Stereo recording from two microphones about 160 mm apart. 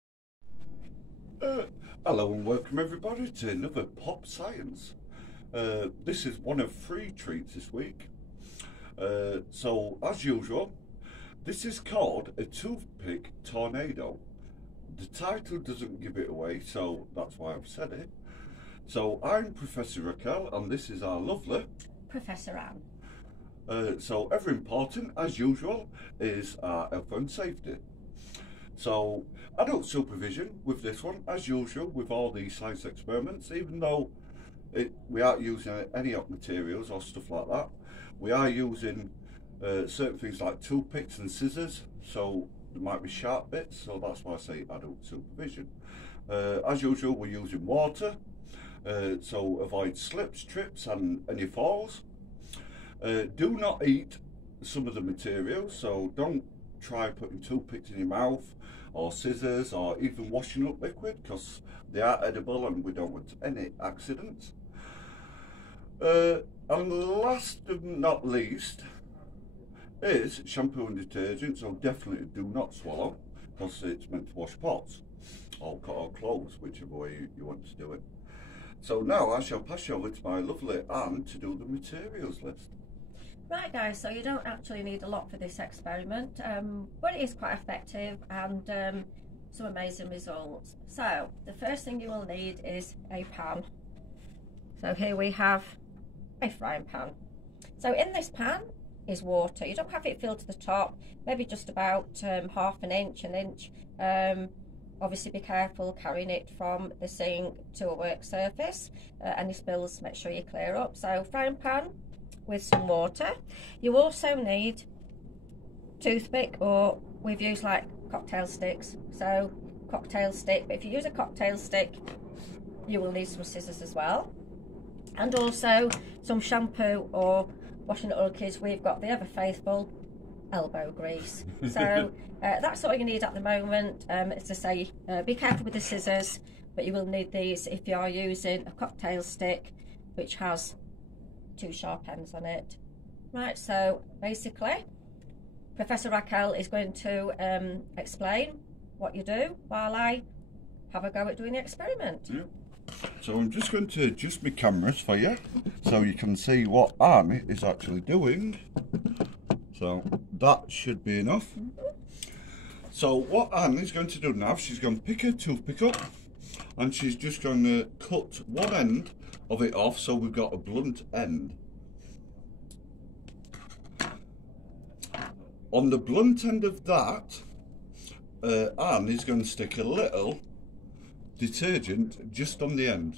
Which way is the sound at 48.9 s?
20° right (ahead or behind).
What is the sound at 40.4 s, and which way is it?
Speech, 20° right (ahead or behind).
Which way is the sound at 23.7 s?
20° right (ahead or behind).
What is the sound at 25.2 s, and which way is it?
Speech, centre (ahead or behind).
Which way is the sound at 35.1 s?
20° right (ahead or behind).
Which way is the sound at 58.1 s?
20° right (ahead or behind).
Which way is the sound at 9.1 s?
20° right (ahead or behind).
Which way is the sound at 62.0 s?
20° right (ahead or behind).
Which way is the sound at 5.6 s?
20° right (ahead or behind).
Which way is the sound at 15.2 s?
20° right (ahead or behind).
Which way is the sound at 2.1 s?
20° right (ahead or behind).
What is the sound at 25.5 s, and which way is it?
Speech, 20° right (ahead or behind).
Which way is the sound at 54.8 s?
20° right (ahead or behind).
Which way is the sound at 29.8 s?
20° right (ahead or behind).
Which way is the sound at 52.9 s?
20° right (ahead or behind).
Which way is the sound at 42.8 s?
20° right (ahead or behind).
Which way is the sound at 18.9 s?
20° right (ahead or behind).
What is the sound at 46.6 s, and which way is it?
Speech, 20° right (ahead or behind).